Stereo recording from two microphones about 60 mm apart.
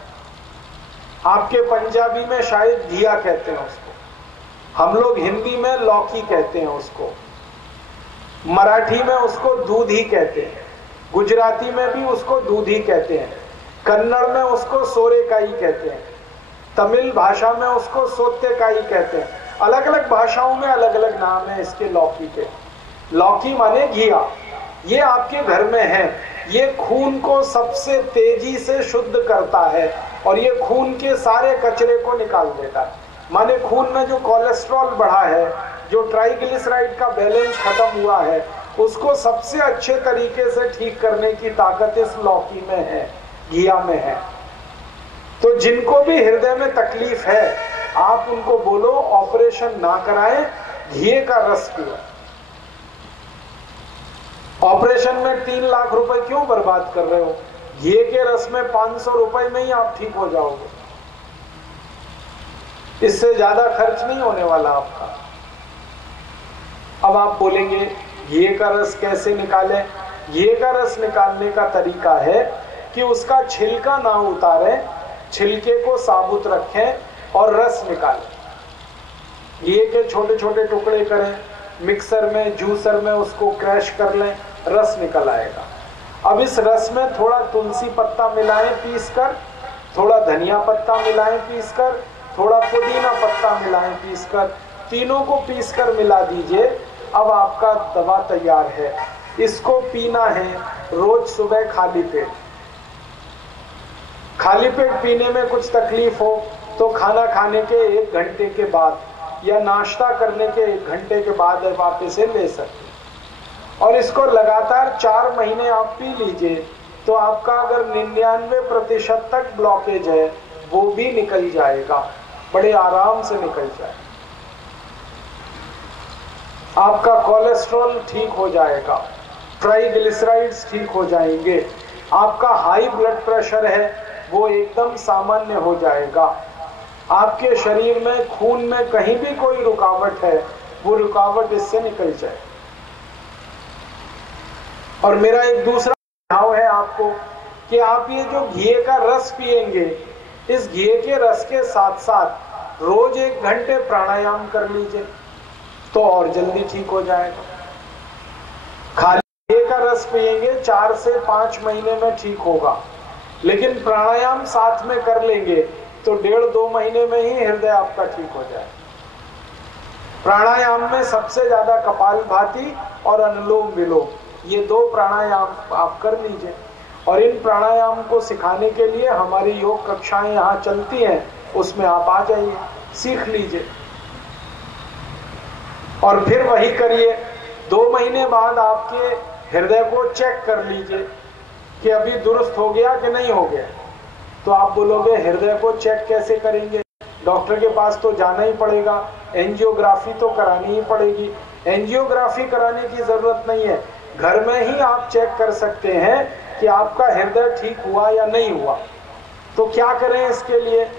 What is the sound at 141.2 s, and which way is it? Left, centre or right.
A man's voice, left.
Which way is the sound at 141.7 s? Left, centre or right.
Left.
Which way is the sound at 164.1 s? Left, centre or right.
Left.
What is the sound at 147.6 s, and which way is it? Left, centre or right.
A man's voice, left.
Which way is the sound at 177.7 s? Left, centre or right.
Left.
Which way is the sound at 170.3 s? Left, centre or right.
Left.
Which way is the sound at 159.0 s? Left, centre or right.
Left.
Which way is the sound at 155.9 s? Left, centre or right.
Left.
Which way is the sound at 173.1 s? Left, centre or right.
Left.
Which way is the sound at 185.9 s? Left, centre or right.
Left.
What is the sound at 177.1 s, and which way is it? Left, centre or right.
Speech, left.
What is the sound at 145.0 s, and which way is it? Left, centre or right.
A man's voice, left.